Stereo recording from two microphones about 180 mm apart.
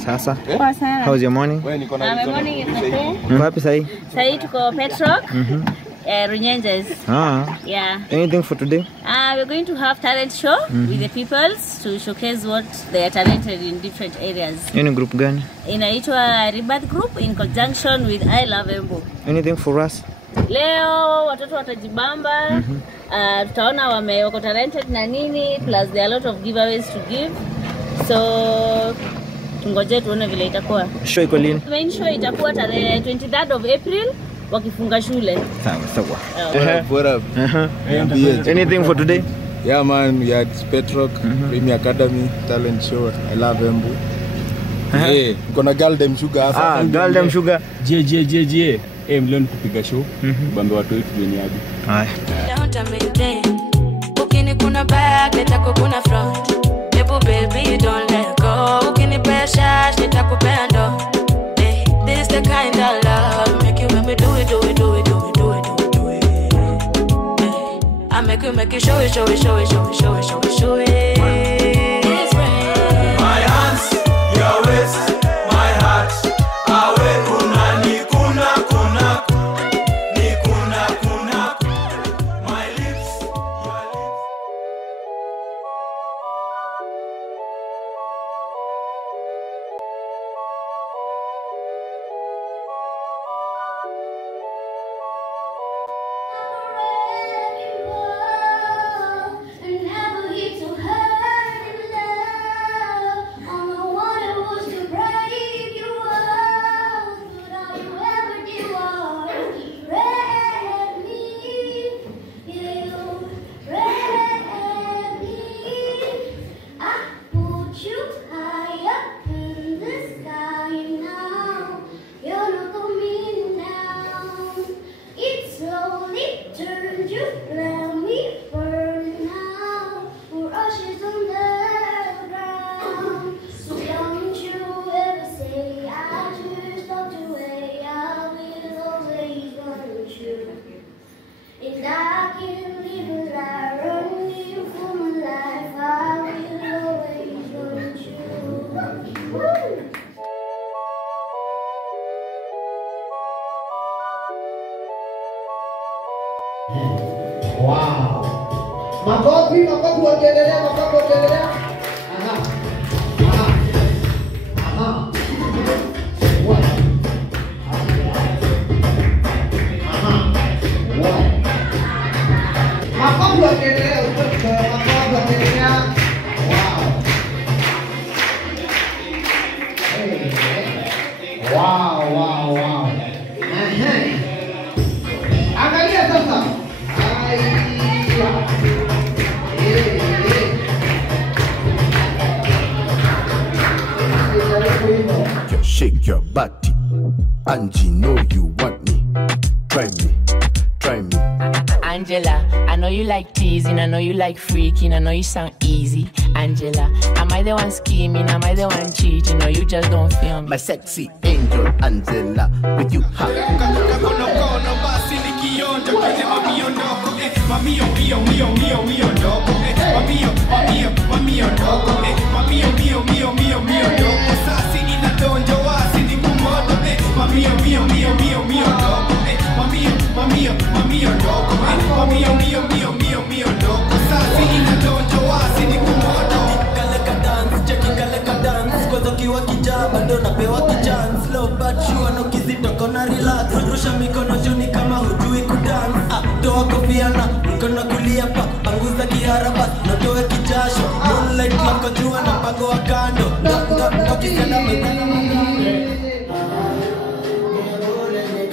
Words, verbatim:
Sasa, eh? How's your morning? Uh, my morning is okay. Wapi sahi? Sahi tuko Petrock. Mhm. Uh, Runyenjes. Ah. Yeah. Anything for today? Uh, we're going to have talent show mm-hmm. with the peoples to showcase what they are talented in different areas. Any group gani? Inaitwa Rebirth Group in conjunction with I Love Embu. Anything for us? Leo watoto watajibamba. Mm-hmm. Uh, tutaona wame wako talented na nini, plus there are a lot of giveaways to give. So tungoje tuone vile itakuwa. Show iko lini? Main show itakuwa tarehe twenty-third of April wakifunga shule. Sawa sawa. What up? Uh-huh. Anything for today? Yeah man, we had Petrock, mm-hmm. Premier Academy, talent show. I Love Embu. Uh-huh. Hey, kuna Girl Dem Sugar. Ah, Girl Dem Sugar. Je je je je. Eh, mlio kupiga show. Bambe watu wetu duniani hadi. Haya. Ukini kuna back, letako kuna front. Ebu baby don't let go. Ukini pressure, nitakupea ndo. Hey, this the kind of love make you make me do it, do it, do it, do it, do it, do it, do it. Hey, I make you make you show it, show it, show it, show it, show it, show it, show it. It's rain. My hands, your waist, my heart. Awe kuna ni kuna kuna ni kuna kuna. My lips, your lips. Wow. Makofi, makofi wakiendelea, makofi wakiendelea. Aha. Aha. Aha. Wow. Aha. Wow. Makofi wakiendelea, makofi wakiendelea. Wow. Hey. Wow, wow, wow. Aha. Angalia sasa. Shake your body, Angie, know you want me. Try me, try me. Angela, I know you like teasing, I know you like freaking, I know you sound easy. Angela, am I the one scheming, am I the one cheating, or you just don't feel me? My sexy angel, Angela, with you happy. Rusha mikono juni kama hujui kudance. Ah, toa kofia na mkono kulia pa. Panguza kiharaba, notoe kijasho. Moonlight lako jua na pango wa kando. Ndo, ndo, ndo kisana mezana mezana.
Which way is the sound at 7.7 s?
Centre (ahead or behind).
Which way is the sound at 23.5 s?
35° left (ahead or behind).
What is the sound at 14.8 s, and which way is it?
Speech, 10° right (ahead or behind).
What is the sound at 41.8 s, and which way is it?
Speech, 25° left (ahead or behind).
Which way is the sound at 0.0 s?
5° left (ahead or behind).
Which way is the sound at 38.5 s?
5° left (ahead or behind).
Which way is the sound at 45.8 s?
55° left (ahead or behind).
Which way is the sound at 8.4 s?
10° right (ahead or behind).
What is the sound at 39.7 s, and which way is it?
A man's voice, 55° left (ahead or behind).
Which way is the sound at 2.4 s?
35° left (ahead or behind).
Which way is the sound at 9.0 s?
5° left (ahead or behind).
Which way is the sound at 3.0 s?
5° left (ahead or behind).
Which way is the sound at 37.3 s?
5° left (ahead or behind).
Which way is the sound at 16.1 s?
5° left (ahead or behind).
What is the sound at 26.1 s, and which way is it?
Speech, 5° left (ahead or behind).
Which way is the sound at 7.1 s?
15° right (ahead or behind).